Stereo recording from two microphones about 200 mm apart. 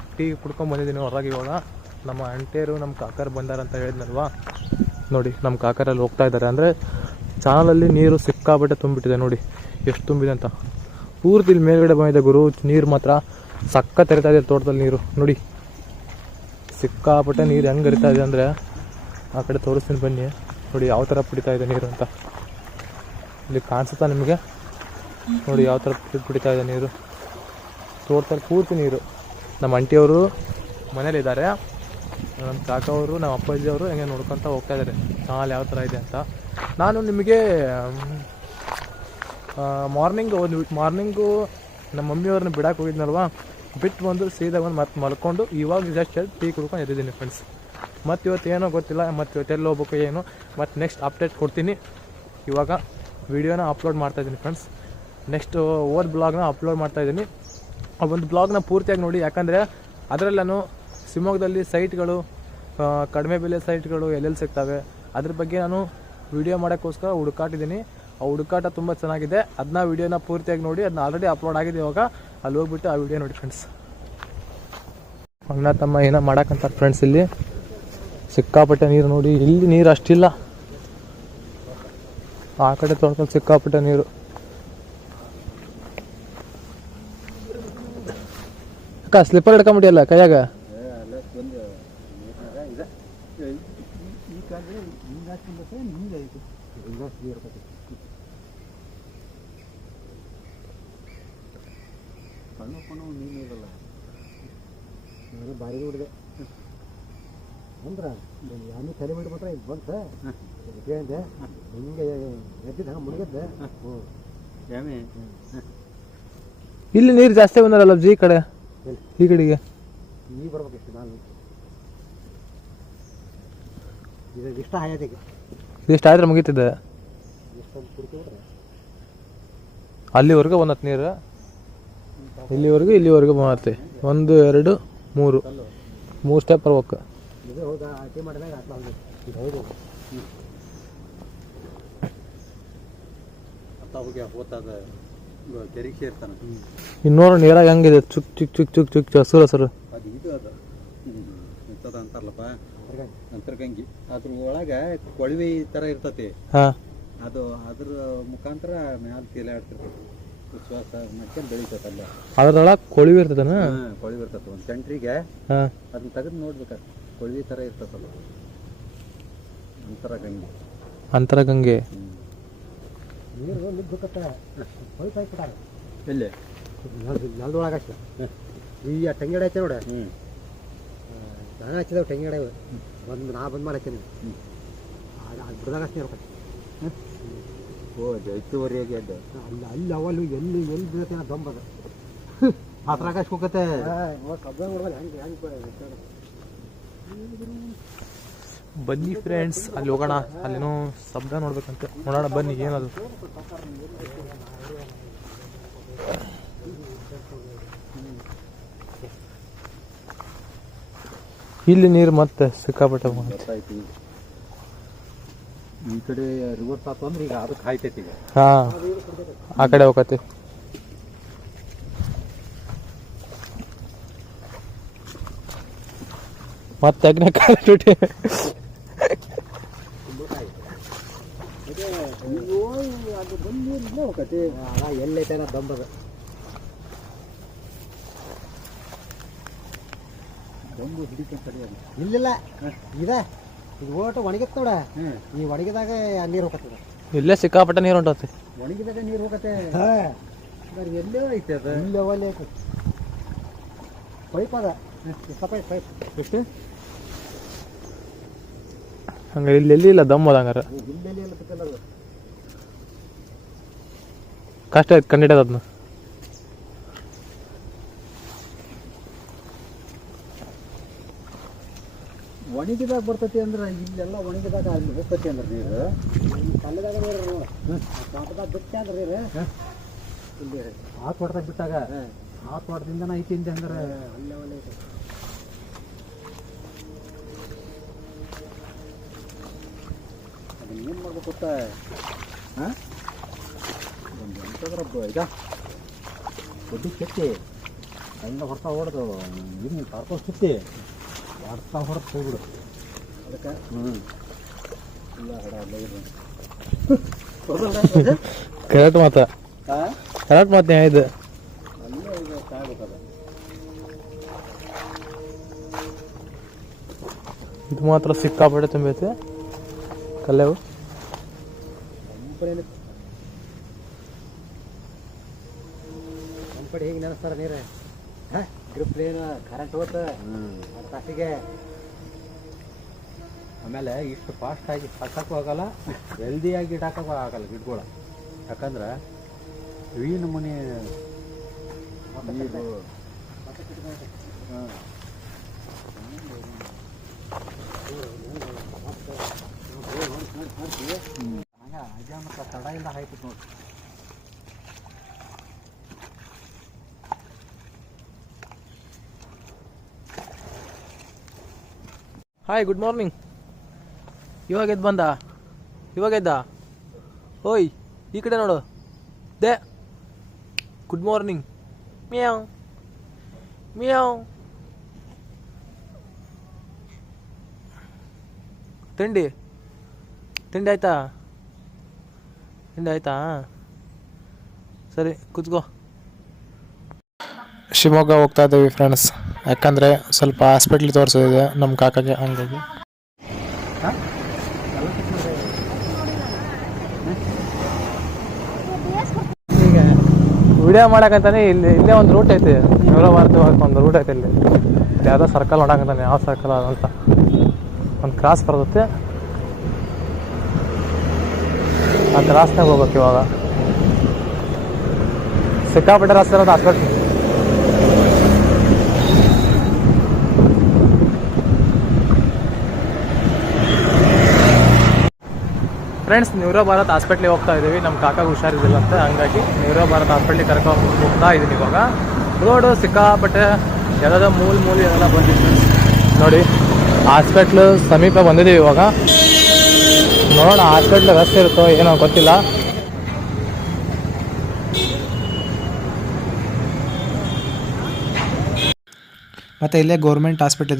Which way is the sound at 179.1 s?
5° left (ahead or behind).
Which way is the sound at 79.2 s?
30° right (ahead or behind).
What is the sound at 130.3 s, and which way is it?
A man's voice, centre (ahead or behind).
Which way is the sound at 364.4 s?
Centre (ahead or behind).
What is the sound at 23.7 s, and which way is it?
Speech, 10° right (ahead or behind).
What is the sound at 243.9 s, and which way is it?
Speech, 30° left (ahead or behind).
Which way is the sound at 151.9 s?
60° left (ahead or behind).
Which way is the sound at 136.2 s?
25° right (ahead or behind).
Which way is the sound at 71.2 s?
5° left (ahead or behind).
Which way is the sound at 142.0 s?
40° right (ahead or behind).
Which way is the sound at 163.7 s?
5° left (ahead or behind).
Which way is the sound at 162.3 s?
55° right (ahead or behind).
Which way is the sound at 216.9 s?
5° right (ahead or behind).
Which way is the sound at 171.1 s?
35° right (ahead or behind).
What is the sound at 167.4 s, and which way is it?
Speech, 10° left (ahead or behind).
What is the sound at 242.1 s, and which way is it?
Speech, 35° left (ahead or behind).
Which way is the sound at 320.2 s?
20° right (ahead or behind).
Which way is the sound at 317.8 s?
10° right (ahead or behind).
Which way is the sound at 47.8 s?
5° left (ahead or behind).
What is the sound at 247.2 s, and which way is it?
Speech, centre (ahead or behind).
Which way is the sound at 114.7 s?
5° left (ahead or behind).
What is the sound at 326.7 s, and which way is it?
Speech, 60° right (ahead or behind).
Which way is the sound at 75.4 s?
10° right (ahead or behind).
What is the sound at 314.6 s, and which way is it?
Boat, 5° right (ahead or behind).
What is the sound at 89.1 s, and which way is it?
Speech, 25° right (ahead or behind).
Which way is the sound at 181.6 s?
55° right (ahead or behind).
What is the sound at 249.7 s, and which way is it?
Speech, 40° left (ahead or behind).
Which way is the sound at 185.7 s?
10° left (ahead or behind).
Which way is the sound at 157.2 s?
60° left (ahead or behind).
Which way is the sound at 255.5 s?
45° right (ahead or behind).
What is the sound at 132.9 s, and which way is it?
A man's voice, centre (ahead or behind).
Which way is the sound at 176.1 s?
Centre (ahead or behind).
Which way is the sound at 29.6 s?
Centre (ahead or behind).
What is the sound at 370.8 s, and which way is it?
A man's voice, centre (ahead or behind).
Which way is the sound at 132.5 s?
20° right (ahead or behind).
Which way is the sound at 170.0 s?
15° left (ahead or behind).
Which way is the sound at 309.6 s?
10° right (ahead or behind).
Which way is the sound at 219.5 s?
5° left (ahead or behind).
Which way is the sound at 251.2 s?
60° right (ahead or behind).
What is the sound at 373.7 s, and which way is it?
A man's voice, centre (ahead or behind).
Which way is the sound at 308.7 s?
35° right (ahead or behind).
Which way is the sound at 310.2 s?
40° right (ahead or behind).